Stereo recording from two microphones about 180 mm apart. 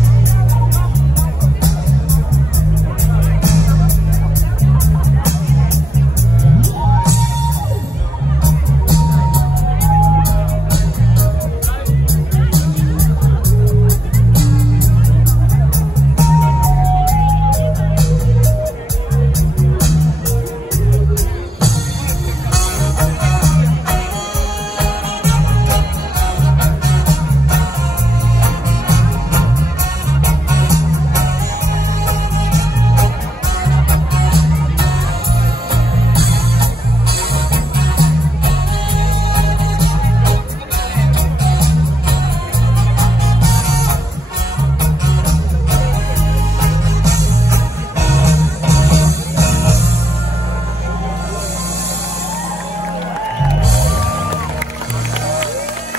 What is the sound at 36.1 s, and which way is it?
Music, 60° right (ahead or behind).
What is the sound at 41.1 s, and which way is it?
Music, 60° right (ahead or behind).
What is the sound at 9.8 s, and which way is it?
Music, 60° right (ahead or behind).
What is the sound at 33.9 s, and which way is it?
Music, 60° right (ahead or behind).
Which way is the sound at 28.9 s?
20° right (ahead or behind).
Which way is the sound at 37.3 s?
60° right (ahead or behind).